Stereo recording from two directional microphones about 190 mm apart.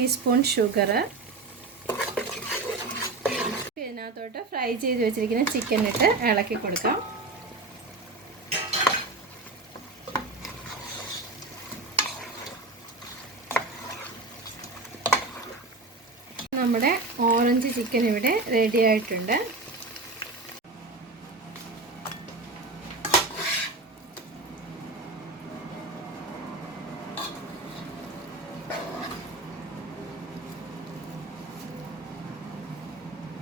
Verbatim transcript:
Teaspoon sugar, ഇതിനകത്തോട്ട് fry ചെയ്ത് വെച്ചിരിക്കുന്ന ചിക്കൻ ഇട്ട് ഇളക്കി കൊടുക്കാം. നമ്മുടെ ഓറഞ്ച് ചിക്കൻ ഇവിടെ റെഡി ആയിട്ടുണ്ട്.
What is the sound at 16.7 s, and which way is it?
Speech, 50° right (ahead or behind).